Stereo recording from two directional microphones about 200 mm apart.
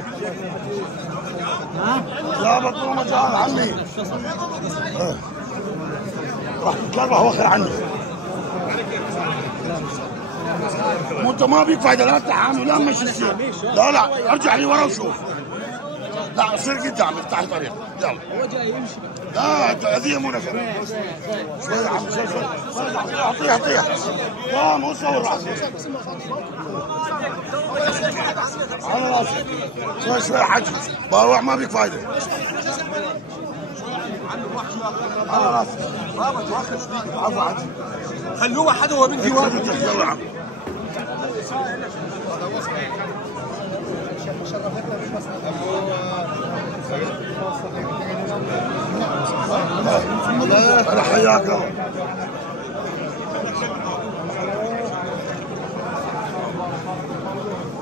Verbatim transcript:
لا بطلوا مجال عمي. راح تطلع هو خير عني. مو انت ما بيك فايده لا تحامي ولا مشي السير. لا لا ارجع لي ورا وشوف. لا صير قدام افتح الطريق يلا. هو جاي يمشي. لا هذه مو نفر. شوي يا عم شوي شوي. اعطيه اعطيه. لا مو صور راسي. على راسي. شوي شوي حجي. باروح ما بيك فايده. على راسي. بابا تواخر شوي. عفوا حجي. خلوه واحد هو بنتي واحد. يلا عم. شرفتنا بالمصنع. انا حياك الله.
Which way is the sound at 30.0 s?
20° left (ahead or behind).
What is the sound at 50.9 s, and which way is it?
Speech, 5° left (ahead or behind).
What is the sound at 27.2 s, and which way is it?
Speech, 10° right (ahead or behind).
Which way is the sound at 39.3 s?
10° left (ahead or behind).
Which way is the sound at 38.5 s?
35° left (ahead or behind).